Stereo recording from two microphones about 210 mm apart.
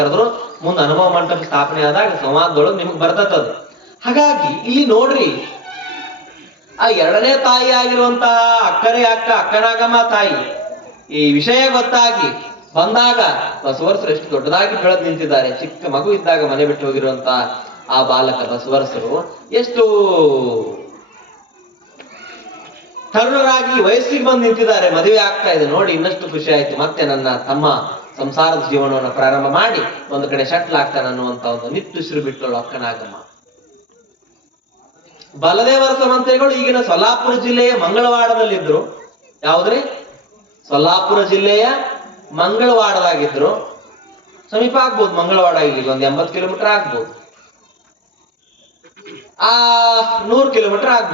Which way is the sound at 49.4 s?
20° right (ahead or behind).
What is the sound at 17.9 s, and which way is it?
A man's voice, 20° right (ahead or behind).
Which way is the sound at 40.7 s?
20° right (ahead or behind).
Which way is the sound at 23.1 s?
20° right (ahead or behind).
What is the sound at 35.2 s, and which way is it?
A man's voice, 20° right (ahead or behind).